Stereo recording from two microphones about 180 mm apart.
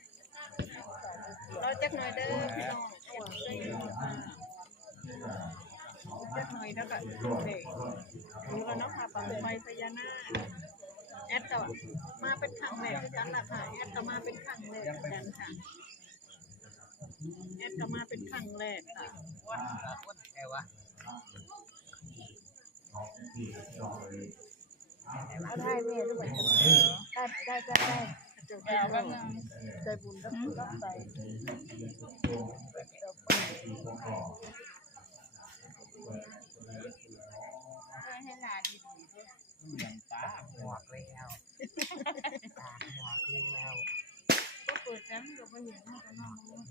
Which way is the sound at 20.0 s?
10° left (ahead or behind).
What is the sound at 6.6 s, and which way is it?
Speech, 75° left (ahead or behind).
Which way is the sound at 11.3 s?
75° left (ahead or behind).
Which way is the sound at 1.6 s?
65° left (ahead or behind).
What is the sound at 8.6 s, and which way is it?
Speech, 70° left (ahead or behind).